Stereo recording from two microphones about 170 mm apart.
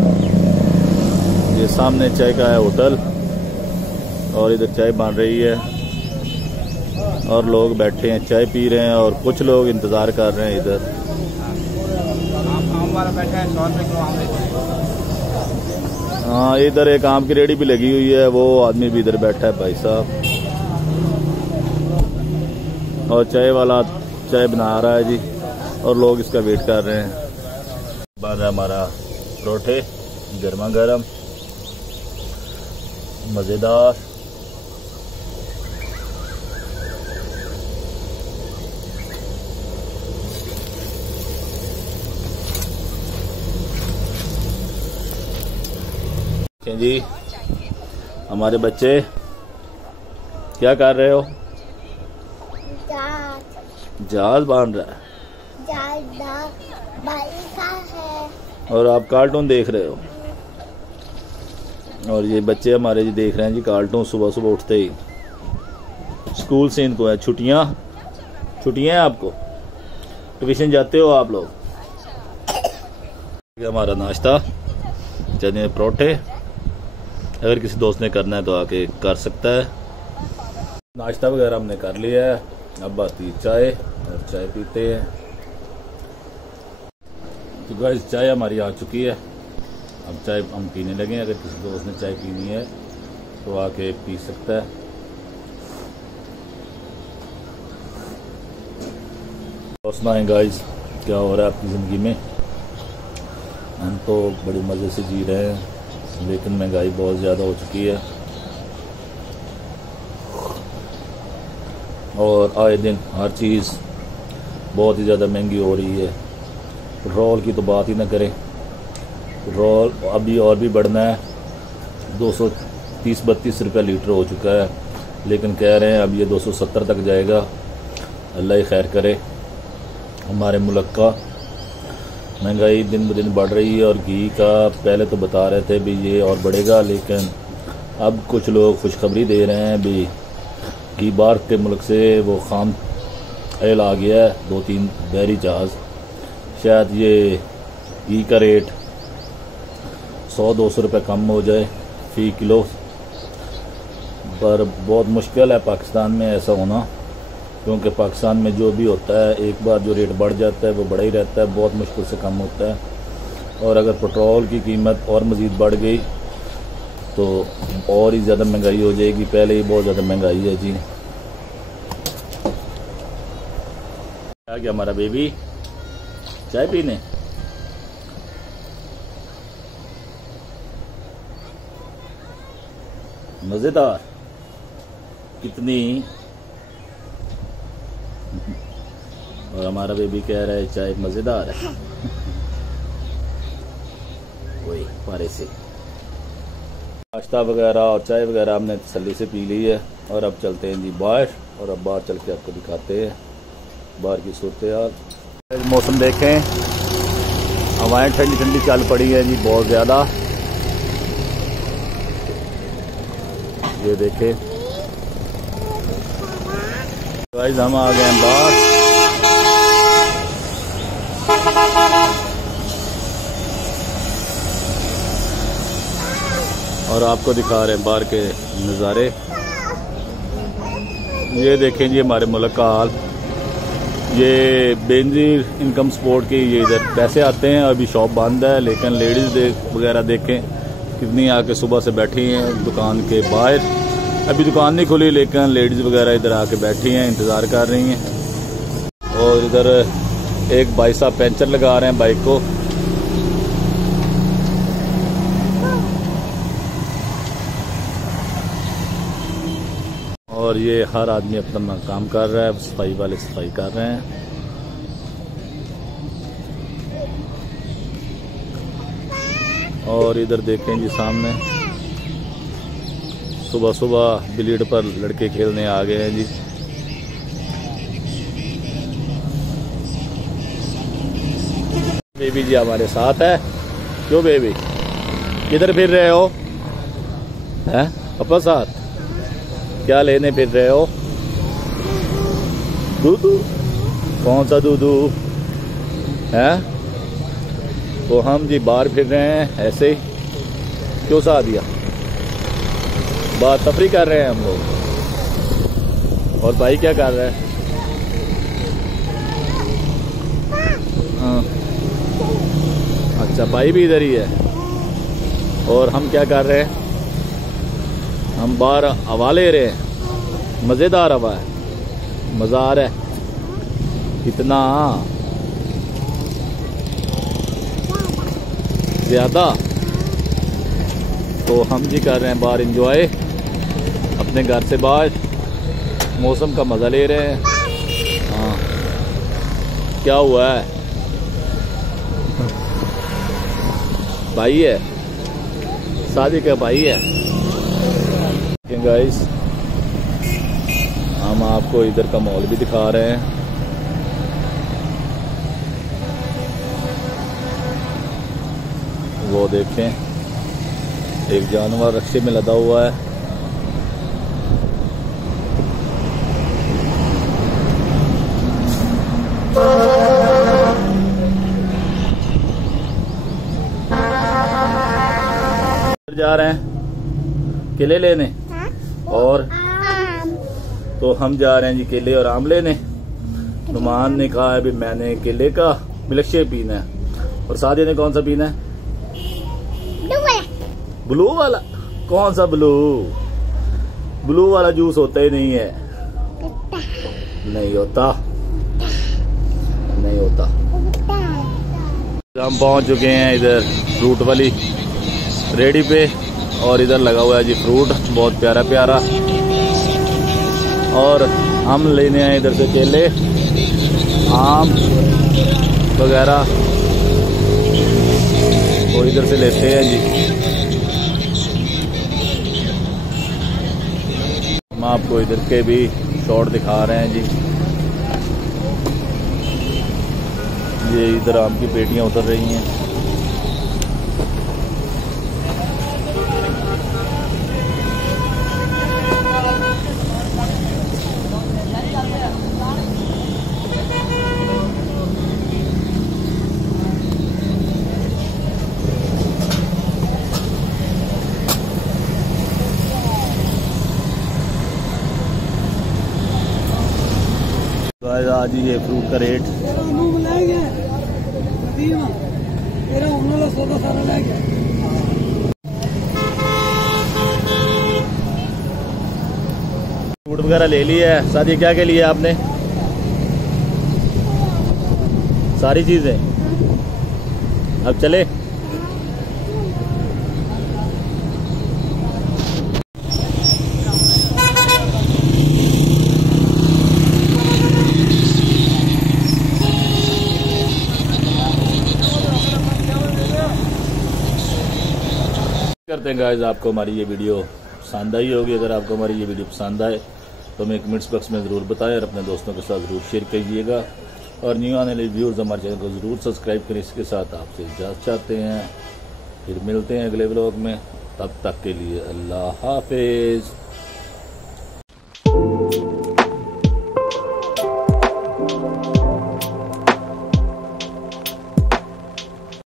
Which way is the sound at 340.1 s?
Centre (ahead or behind).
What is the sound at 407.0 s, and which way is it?
Speech, 15° right (ahead or behind).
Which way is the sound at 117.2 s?
5° right (ahead or behind).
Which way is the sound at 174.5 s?
5° right (ahead or behind).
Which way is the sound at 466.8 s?
35° right (ahead or behind).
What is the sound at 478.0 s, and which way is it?
A man's voice, 15° right (ahead or behind).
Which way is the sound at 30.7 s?
15° right (ahead or behind).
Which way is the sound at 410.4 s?
20° left (ahead or behind).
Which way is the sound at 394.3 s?
15° right (ahead or behind).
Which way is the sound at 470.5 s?
5° right (ahead or behind).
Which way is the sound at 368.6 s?
20° right (ahead or behind).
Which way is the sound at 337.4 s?
20° right (ahead or behind).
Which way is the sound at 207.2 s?
35° left (ahead or behind).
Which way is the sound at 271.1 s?
35° left (ahead or behind).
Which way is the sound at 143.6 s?
5° right (ahead or behind).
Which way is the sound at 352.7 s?
5° right (ahead or behind).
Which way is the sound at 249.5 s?
15° right (ahead or behind).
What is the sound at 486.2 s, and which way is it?
Vehicle, 20° left (ahead or behind).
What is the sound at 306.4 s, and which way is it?
Speech, centre (ahead or behind).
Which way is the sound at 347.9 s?
20° right (ahead or behind).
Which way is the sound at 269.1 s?
35° left (ahead or behind).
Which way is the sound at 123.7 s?
Centre (ahead or behind).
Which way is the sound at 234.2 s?
5° right (ahead or behind).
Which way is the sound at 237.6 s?
5° right (ahead or behind).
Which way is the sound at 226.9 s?
Centre (ahead or behind).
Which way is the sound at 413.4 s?
35° right (ahead or behind).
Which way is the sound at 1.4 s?
20° right (ahead or behind).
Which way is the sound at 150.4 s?
Centre (ahead or behind).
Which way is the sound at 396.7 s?
Centre (ahead or behind).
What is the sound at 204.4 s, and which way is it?
Speech, 15° right (ahead or behind).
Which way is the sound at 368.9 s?
Centre (ahead or behind).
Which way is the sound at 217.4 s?
10° right (ahead or behind).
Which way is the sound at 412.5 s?
40° right (ahead or behind).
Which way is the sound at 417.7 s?
40° right (ahead or behind).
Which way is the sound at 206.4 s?
20° left (ahead or behind).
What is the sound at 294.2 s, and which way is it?
Speech, centre (ahead or behind).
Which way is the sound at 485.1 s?
45° left (ahead or behind).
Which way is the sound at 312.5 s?
40° right (ahead or behind).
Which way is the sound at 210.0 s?
65° left (ahead or behind).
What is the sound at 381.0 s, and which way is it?
Speech, 15° right (ahead or behind).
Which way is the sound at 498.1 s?
5° right (ahead or behind).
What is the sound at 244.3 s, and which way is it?
Speech, 15° right (ahead or behind).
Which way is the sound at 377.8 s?
10° right (ahead or behind).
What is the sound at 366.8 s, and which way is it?
Vehicle, 65° right (ahead or behind).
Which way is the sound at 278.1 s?
Centre (ahead or behind).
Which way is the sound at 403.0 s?
Centre (ahead or behind).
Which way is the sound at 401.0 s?
15° left (ahead or behind).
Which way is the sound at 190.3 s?
15° right (ahead or behind).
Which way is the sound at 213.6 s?
40° right (ahead or behind).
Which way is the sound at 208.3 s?
40° left (ahead or behind).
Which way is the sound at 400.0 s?
20° right (ahead or behind).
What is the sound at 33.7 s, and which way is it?
Speech, 15° right (ahead or behind).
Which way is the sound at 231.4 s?
5° right (ahead or behind).